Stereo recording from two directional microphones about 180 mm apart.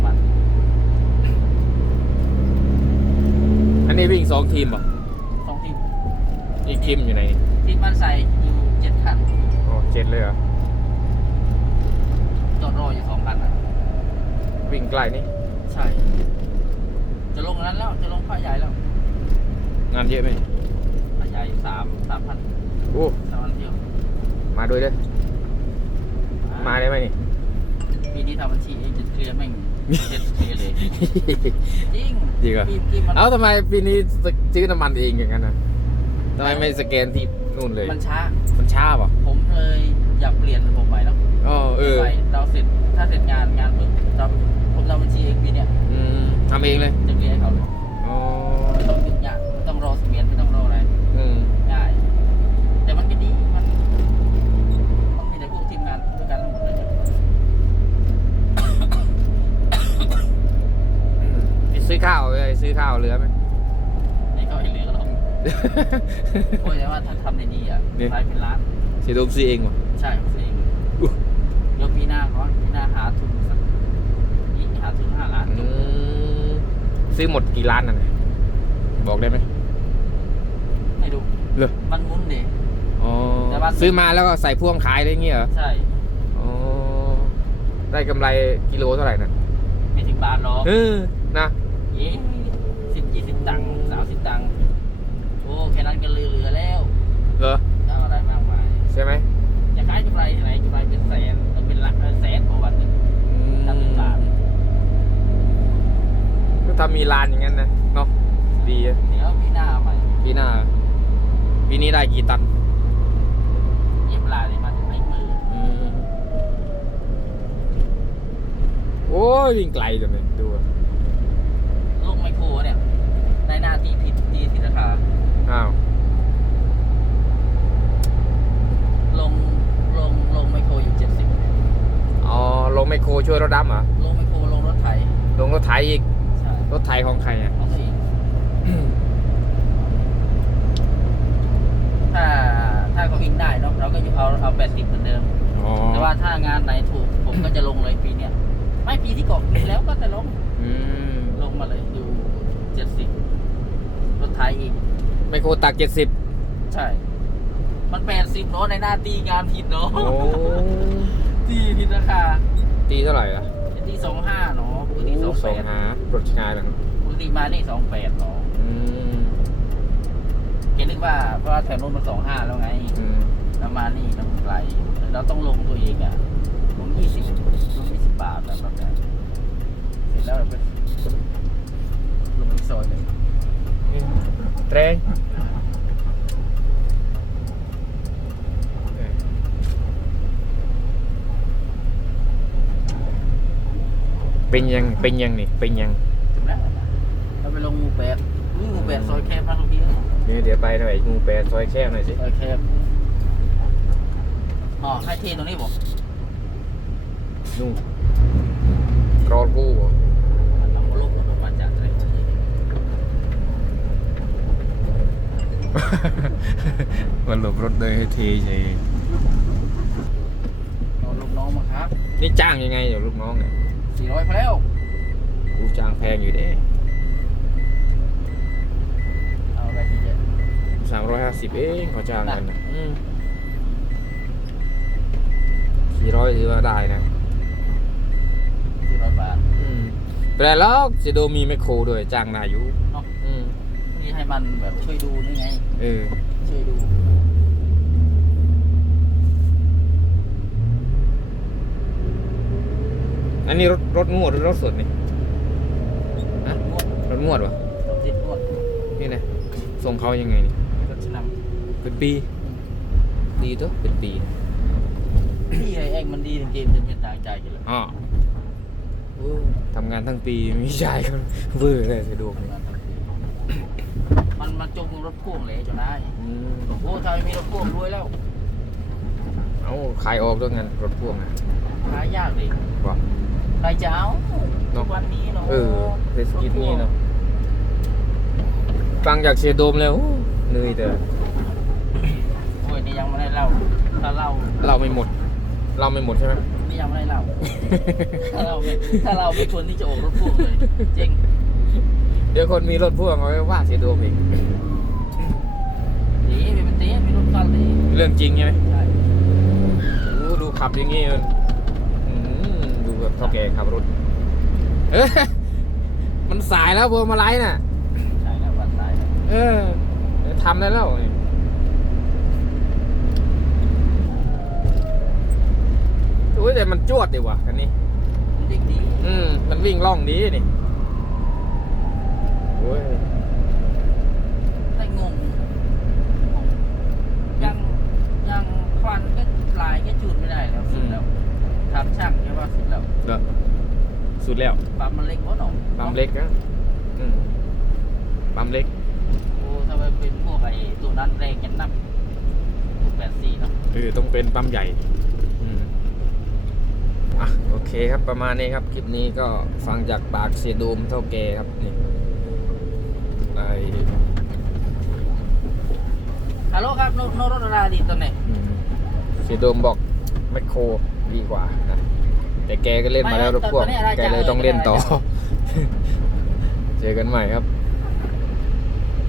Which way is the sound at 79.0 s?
35° left (ahead or behind).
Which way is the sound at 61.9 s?
5° right (ahead or behind).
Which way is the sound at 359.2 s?
35° left (ahead or behind).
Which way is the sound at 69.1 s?
40° left (ahead or behind).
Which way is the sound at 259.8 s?
50° left (ahead or behind).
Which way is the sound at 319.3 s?
40° left (ahead or behind).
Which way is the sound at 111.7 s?
40° left (ahead or behind).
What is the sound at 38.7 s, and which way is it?
Speech, 40° left (ahead or behind).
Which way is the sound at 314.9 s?
35° left (ahead or behind).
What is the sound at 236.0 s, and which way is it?
Speech, 30° left (ahead or behind).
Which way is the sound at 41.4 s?
45° left (ahead or behind).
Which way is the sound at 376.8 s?
25° left (ahead or behind).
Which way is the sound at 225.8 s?
30° left (ahead or behind).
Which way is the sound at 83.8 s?
40° left (ahead or behind).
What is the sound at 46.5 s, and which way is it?
Speech, 45° left (ahead or behind).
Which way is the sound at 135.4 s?
10° right (ahead or behind).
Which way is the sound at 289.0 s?
15° left (ahead or behind).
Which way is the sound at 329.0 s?
15° left (ahead or behind).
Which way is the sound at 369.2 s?
20° left (ahead or behind).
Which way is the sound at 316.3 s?
30° left (ahead or behind).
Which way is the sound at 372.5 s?
30° left (ahead or behind).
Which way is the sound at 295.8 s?
25° left (ahead or behind).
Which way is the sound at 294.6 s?
45° left (ahead or behind).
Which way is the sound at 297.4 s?
40° left (ahead or behind).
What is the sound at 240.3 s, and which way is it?
Speech, 30° left (ahead or behind).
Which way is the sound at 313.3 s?
20° left (ahead or behind).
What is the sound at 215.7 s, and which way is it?
Speech, centre (ahead or behind).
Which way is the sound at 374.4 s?
45° left (ahead or behind).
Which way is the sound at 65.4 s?
40° left (ahead or behind).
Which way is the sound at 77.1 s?
10° left (ahead or behind).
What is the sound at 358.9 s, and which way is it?
Speech, 25° left (ahead or behind).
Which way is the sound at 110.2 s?
30° left (ahead or behind).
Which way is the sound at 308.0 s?
50° left (ahead or behind).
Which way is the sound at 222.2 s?
45° left (ahead or behind).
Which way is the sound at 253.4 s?
40° left (ahead or behind).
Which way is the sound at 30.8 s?
25° left (ahead or behind).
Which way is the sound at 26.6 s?
15° left (ahead or behind).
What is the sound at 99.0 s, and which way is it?
Vehicle, 20° right (ahead or behind).